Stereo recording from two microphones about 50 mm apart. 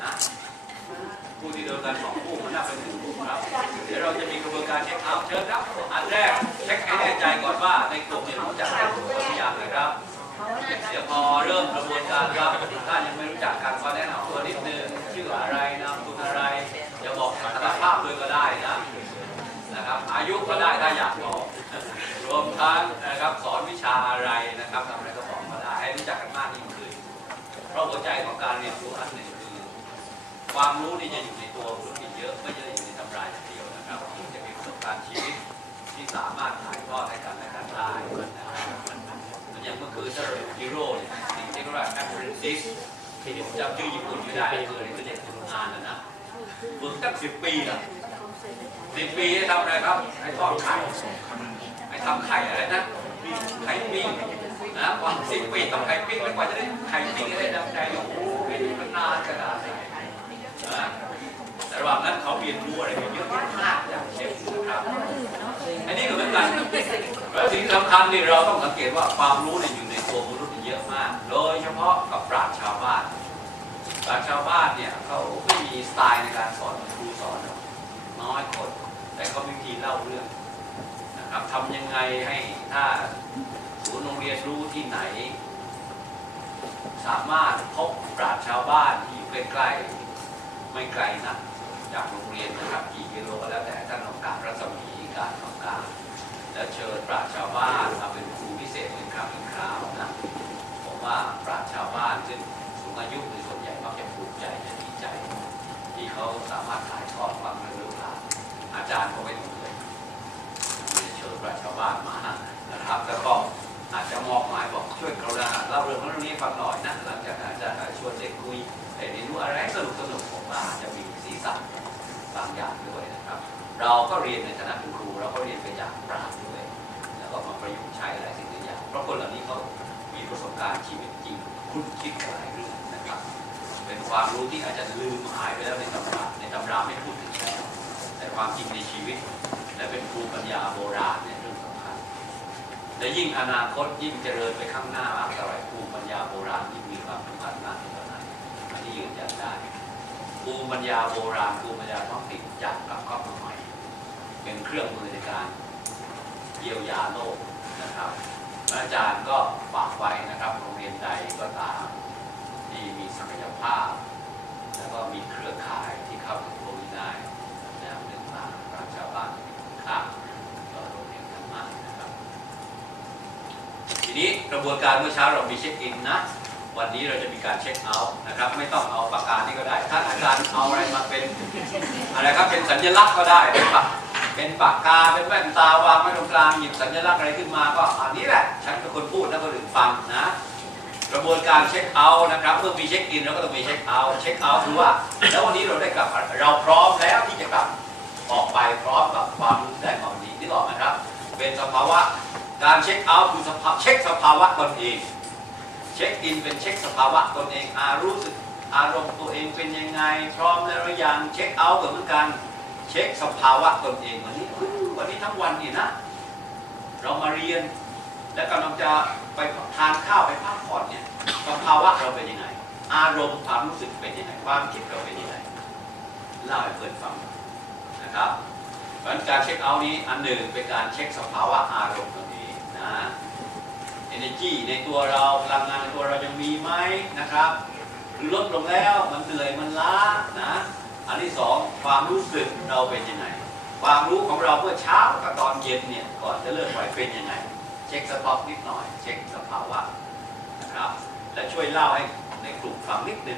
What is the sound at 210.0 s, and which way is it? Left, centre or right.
Speech, centre.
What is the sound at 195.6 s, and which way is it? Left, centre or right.
Speech, centre.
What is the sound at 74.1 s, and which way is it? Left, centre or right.
Speech, centre.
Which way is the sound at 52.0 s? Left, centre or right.
Centre.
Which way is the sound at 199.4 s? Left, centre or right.
Centre.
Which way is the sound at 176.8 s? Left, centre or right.
Centre.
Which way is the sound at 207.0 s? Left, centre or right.
Centre.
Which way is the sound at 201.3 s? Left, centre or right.
Centre.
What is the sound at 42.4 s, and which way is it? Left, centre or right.
A man's voice, centre.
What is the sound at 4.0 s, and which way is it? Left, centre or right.
A man's voice, centre.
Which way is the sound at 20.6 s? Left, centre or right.
Centre.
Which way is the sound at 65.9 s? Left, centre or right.
Centre.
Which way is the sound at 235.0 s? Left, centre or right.
Centre.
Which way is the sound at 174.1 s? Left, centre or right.
Centre.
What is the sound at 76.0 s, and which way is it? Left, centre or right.
Speech, centre.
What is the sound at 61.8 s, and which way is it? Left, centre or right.
A man's voice, centre.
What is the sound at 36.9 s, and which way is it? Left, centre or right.
A man's voice, centre.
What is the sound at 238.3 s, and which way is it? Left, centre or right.
A man's voice, centre.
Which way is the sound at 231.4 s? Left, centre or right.
Centre.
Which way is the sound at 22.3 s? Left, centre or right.
Centre.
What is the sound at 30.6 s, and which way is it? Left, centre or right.
A man's voice, centre.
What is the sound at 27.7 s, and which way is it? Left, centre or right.
A man's voice, centre.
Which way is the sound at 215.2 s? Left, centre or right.
Centre.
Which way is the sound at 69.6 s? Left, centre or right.
Left.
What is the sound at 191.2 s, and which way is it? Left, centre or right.
Speech, centre.